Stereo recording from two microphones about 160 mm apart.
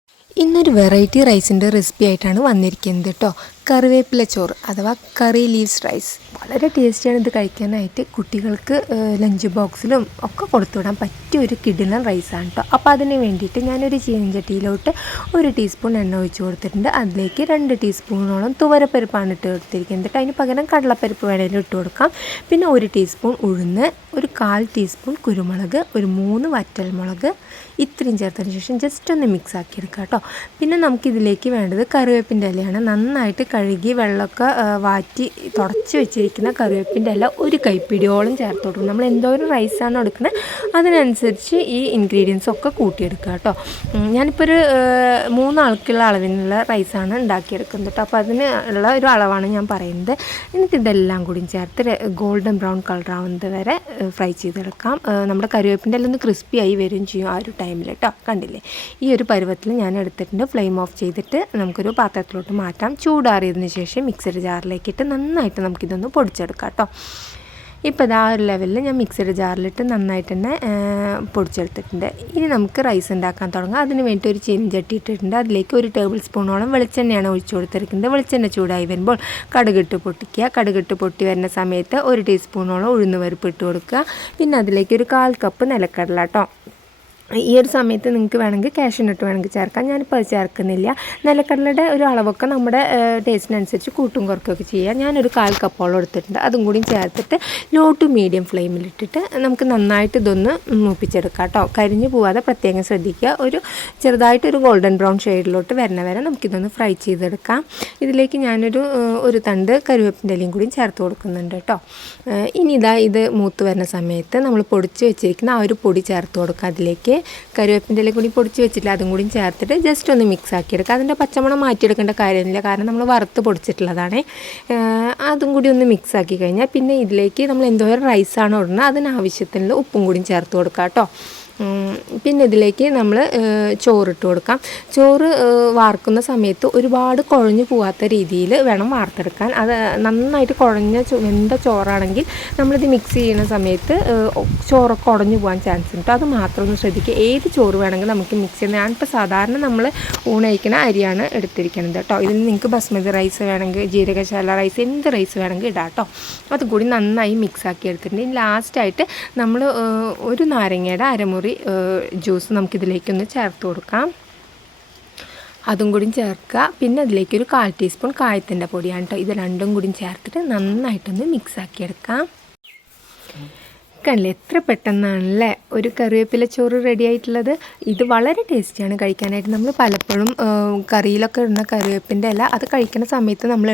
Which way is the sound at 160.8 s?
5° left (ahead or behind).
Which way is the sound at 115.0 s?
Centre (ahead or behind).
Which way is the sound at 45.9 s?
10° left (ahead or behind).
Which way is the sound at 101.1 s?
10° left (ahead or behind).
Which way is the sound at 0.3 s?
30° left (ahead or behind).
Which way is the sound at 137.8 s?
5° left (ahead or behind).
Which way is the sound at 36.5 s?
5° right (ahead or behind).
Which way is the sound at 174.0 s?
10° left (ahead or behind).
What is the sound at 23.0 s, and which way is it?
Speech, 15° left (ahead or behind).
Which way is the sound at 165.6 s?
Centre (ahead or behind).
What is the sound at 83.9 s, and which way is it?
A woman's voice, 25° left (ahead or behind).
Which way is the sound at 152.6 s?
20° left (ahead or behind).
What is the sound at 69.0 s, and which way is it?
A woman's voice, 10° left (ahead or behind).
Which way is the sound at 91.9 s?
10° left (ahead or behind).